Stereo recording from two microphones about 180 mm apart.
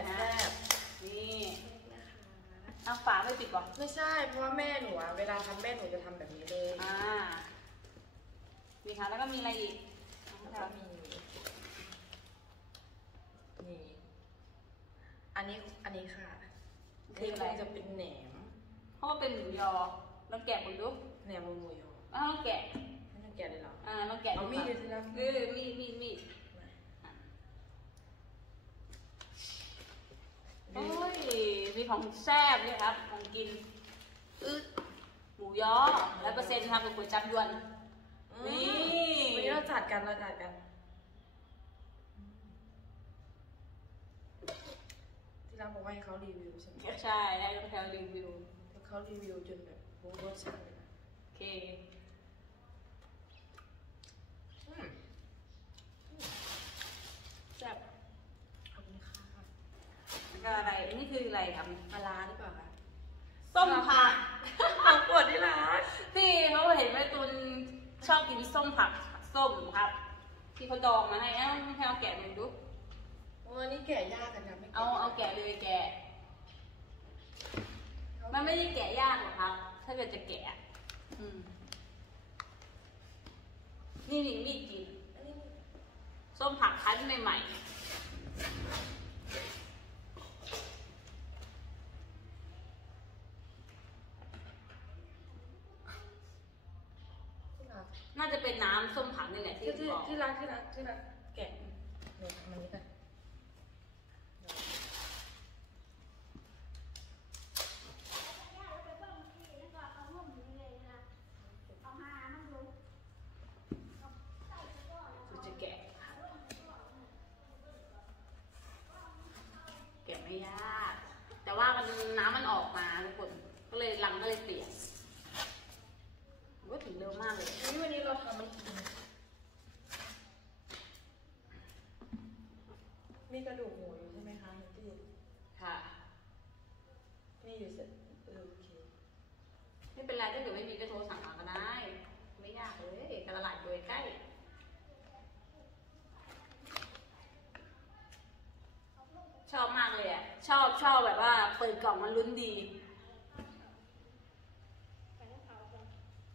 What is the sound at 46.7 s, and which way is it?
A woman's voice, 20° left (ahead or behind).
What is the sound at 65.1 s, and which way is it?
Chuckle, 10° right (ahead or behind).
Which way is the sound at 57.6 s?
5° right (ahead or behind).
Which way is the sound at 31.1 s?
20° left (ahead or behind).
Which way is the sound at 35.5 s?
20° left (ahead or behind).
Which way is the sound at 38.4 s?
20° left (ahead or behind).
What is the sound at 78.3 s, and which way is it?
A woman's voice, 15° left (ahead or behind).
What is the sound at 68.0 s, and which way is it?
A woman's voice, 20° left (ahead or behind).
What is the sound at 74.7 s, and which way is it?
A woman's voice, 20° left (ahead or behind).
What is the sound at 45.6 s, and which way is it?
A woman's voice, 5° right (ahead or behind).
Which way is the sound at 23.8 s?
15° left (ahead or behind).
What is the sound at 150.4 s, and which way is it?
A woman's voice, 20° left (ahead or behind).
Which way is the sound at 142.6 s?
15° left (ahead or behind).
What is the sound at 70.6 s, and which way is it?
A woman's voice, 20° left (ahead or behind).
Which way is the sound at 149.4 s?
15° left (ahead or behind).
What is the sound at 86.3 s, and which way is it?
A woman's voice, 20° left (ahead or behind).